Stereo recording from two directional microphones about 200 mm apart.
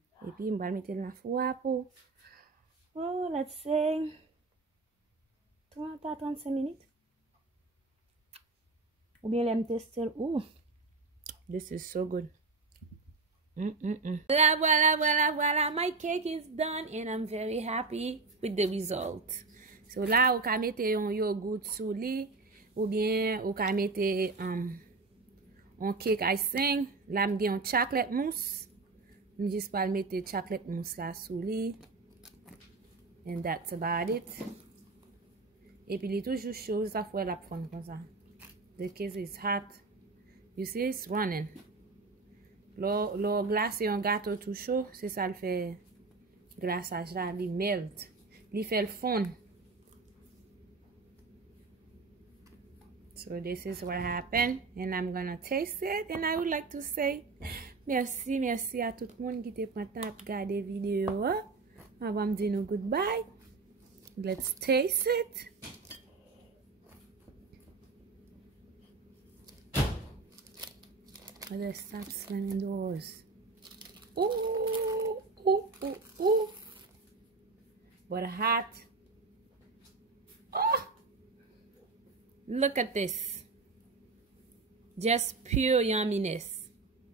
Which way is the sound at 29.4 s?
50° right (ahead or behind).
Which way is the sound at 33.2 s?
45° right (ahead or behind).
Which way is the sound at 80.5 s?
50° right (ahead or behind).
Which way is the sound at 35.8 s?
50° right (ahead or behind).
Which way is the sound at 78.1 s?
50° right (ahead or behind).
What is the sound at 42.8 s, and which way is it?
A woman's voice, 50° right (ahead or behind).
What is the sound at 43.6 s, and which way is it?
Speech, 50° right (ahead or behind).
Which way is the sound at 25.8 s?
50° right (ahead or behind).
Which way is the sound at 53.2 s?
50° right (ahead or behind).